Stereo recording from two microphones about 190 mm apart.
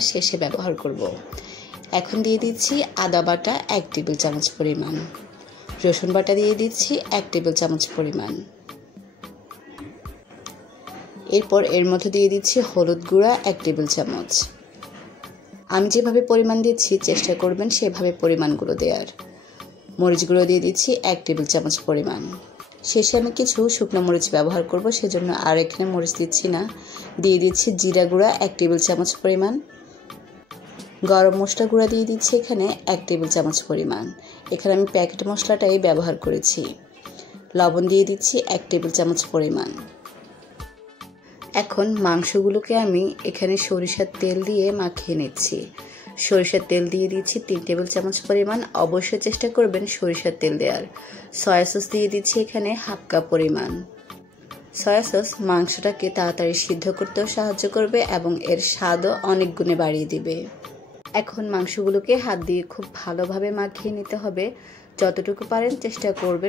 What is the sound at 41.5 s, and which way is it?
Speech, 10° left (ahead or behind).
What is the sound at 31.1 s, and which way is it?
Speech, 20° left (ahead or behind).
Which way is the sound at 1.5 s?
20° left (ahead or behind).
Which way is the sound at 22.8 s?
20° left (ahead or behind).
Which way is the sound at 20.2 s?
20° left (ahead or behind).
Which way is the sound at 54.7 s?
10° left (ahead or behind).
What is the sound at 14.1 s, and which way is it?
Music, centre (ahead or behind).